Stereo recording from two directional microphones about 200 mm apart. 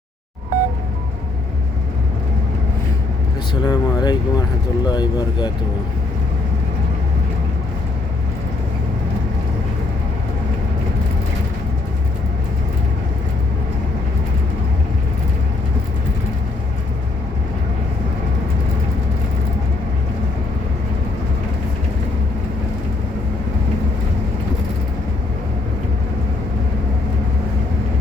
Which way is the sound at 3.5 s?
20° left (ahead or behind).